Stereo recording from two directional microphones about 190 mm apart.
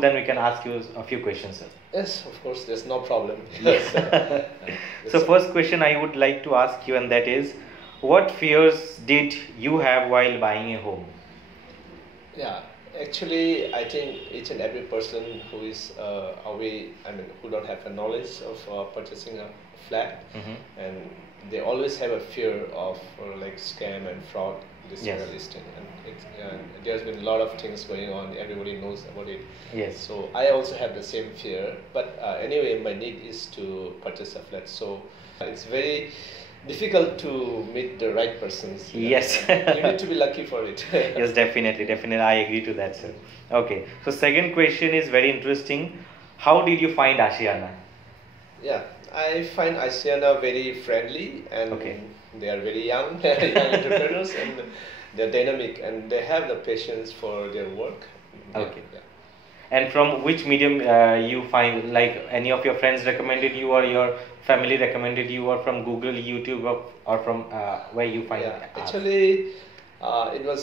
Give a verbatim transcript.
Then we can ask you a few questions, sir. Yes, of course, there's no problem. Yes. uh, so first question I would like to ask you, and that is, what fears did you have while buying a home? Yeah, actually, I think each and every person who is uh, away, I mean, who don't have a knowledge of uh, purchasing a flat, mm-hmm. and they always have a fear of uh, like scam and fraud. This yes. real estate, and it, uh, there's been a lot of things going on. Everybody knows about it. Yes. So I also have the same fear, but uh, anyway, my need is to purchase a flat. So it's very difficult to meet the right persons. Yes. You need to be lucky for it. Yes, definitely, definitely. I agree to that, sir. Okay. So second question is very interesting. How did you find Ashiana? Yeah, I find Ashiana very friendly, and okay. they are very young, young entrepreneurs, and they're dynamic, and they have the patience for their work. Okay. Yeah. And from which medium uh, you find, like any of your friends recommended you, or your family recommended you, or from Google, YouTube, or, or from uh, where you find yeah, it? Actually, uh, it was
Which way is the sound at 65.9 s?
10° left (ahead or behind).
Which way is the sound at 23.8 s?
25° left (ahead or behind).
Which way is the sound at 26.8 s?
30° left (ahead or behind).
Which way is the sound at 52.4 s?
30° left (ahead or behind).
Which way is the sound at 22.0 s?
25° left (ahead or behind).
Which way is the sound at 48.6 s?
30° left (ahead or behind).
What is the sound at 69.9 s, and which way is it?
A man's voice, 25° left (ahead or behind).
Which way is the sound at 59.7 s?
10° left (ahead or behind).